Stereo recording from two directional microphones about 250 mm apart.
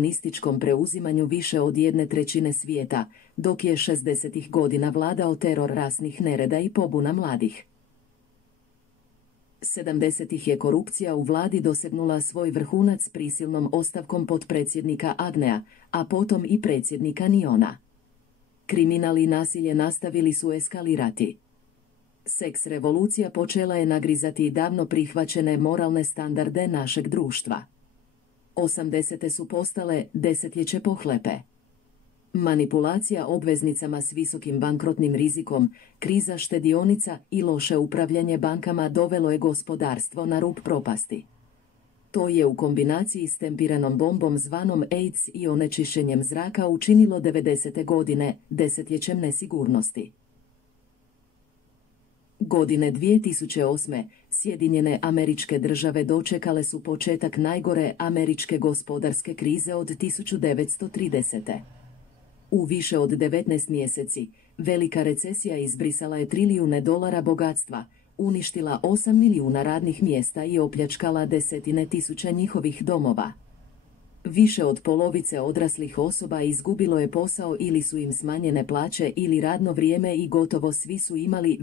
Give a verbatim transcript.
komunističkom preuzimanju više od jedne trećine svijeta, dok je šezdesetih godina vladao teror rasnih nereda i pobuna mladih. sedamdesetih je korupcija u vladi dosegnula svoj vrhunac prisilnom ostavkom potpredsjednika Agnea, a potom i predsjednika Niona. Kriminal i nasilje nastavili su eskalirati. Seks revolucija počela je nagrizati davno prihvaćene moralne standarde našeg društva. osamdesete su postale desetljeće pohlepe. Manipulacija obveznicama s visokim bankrotnim rizikom, kriza štedionica i loše upravljanje bankama dovelo je gospodarstvo na rub propasti. To je u kombinaciji s tempiranom bombom zvanom AIDS i onečišćenjem zraka učinilo devedesete godine desetljećem nesigurnosti. Godine dvije tisuće osme. Sjedinjene Američke Države dočekale su početak najgore američke gospodarske krize od tisuću devetsto tridesete. U više od devetnaest mjeseci, velika recesija izbrisala je trilijune dolara bogatstva, uništila osam milijuna radnih mjesta i opljačkala desetine tisuća njihovih domova. Više od polovice odraslih osoba izgubilo je posao ili su im smanjene plaće ili radno vrijeme i gotovo svi su imali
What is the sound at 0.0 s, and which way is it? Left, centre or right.
A woman's voice, left.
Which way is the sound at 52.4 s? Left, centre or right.
Left.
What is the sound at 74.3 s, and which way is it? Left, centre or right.
Speech, left.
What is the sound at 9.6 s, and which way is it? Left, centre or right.
A woman's voice, left.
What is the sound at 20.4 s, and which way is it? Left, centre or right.
A woman's voice, left.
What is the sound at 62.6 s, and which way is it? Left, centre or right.
Speech, left.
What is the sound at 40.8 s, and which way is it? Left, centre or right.
Speech, left.